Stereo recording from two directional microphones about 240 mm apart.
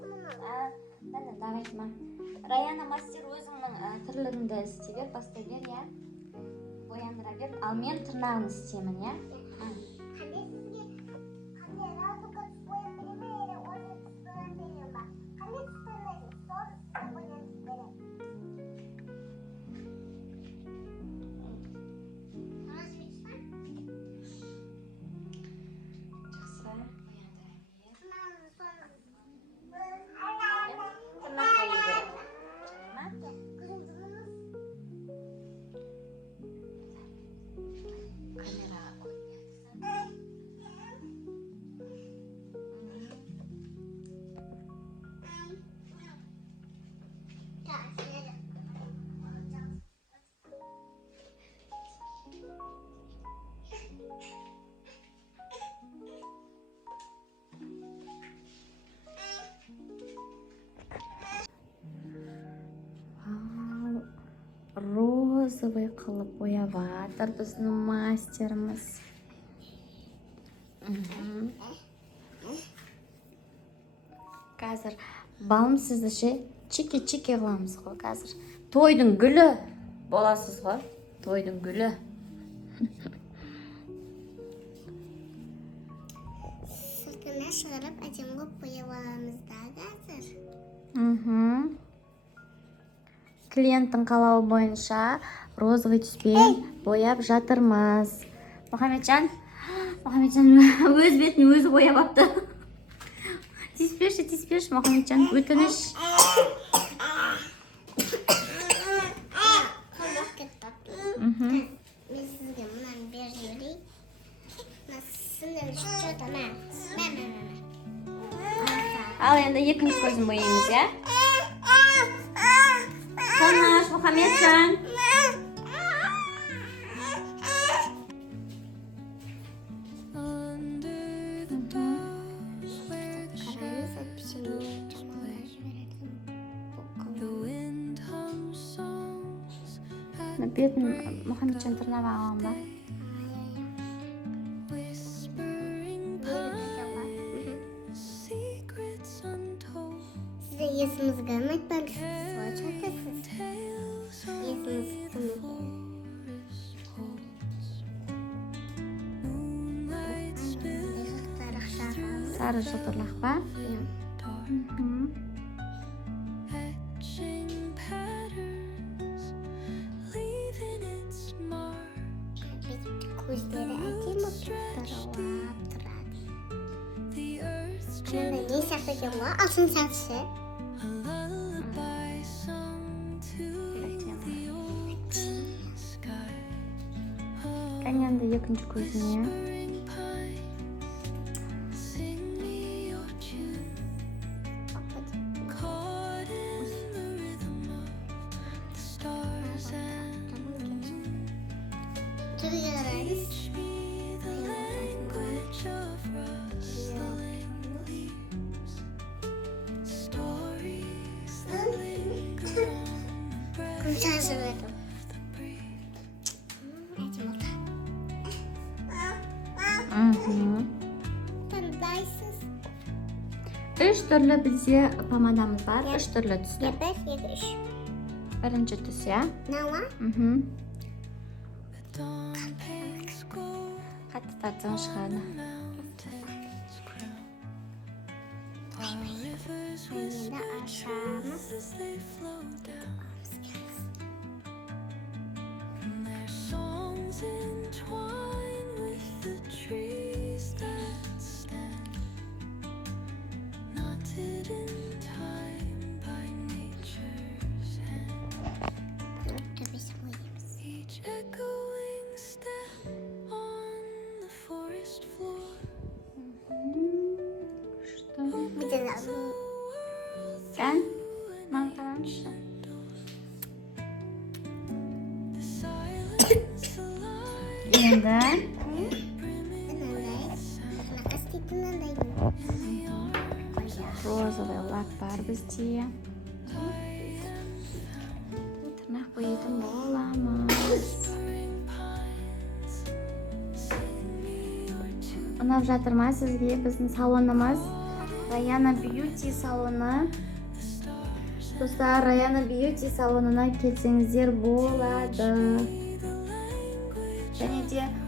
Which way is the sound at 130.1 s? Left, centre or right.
Centre.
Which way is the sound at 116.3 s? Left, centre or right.
Centre.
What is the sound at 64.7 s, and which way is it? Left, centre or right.
A woman's voice, centre.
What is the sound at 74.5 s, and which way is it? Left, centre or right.
A woman's voice, centre.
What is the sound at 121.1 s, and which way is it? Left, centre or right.
Music, centre.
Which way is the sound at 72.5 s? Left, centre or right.
Centre.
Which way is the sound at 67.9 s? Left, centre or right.
Centre.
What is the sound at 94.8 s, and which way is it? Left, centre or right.
Speech, centre.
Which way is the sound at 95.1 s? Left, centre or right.
Centre.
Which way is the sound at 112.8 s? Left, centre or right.
Left.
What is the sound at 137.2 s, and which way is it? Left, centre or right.
Music, centre.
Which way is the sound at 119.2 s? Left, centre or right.
Centre.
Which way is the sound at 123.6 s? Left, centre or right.
Centre.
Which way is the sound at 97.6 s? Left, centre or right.
Centre.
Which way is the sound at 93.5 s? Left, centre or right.
Centre.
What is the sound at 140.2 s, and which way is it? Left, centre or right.
Music, centre.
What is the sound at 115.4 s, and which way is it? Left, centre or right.
Child singing, left.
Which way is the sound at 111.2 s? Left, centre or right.
Right.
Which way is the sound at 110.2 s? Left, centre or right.
Left.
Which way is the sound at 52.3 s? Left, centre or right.
Centre.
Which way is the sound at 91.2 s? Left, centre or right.
Centre.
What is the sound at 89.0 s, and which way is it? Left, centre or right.
Child singing, centre.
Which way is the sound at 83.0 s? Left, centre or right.
Right.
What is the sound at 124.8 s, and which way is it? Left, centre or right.
Music, centre.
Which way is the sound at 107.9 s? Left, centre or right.
Centre.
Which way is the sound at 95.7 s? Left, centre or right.
Centre.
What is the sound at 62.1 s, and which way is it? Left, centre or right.
Music, centre.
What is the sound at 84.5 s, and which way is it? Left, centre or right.
Music, centre.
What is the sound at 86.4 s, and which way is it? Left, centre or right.
Music, left.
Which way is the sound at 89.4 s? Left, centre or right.
Centre.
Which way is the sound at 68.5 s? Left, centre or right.
Centre.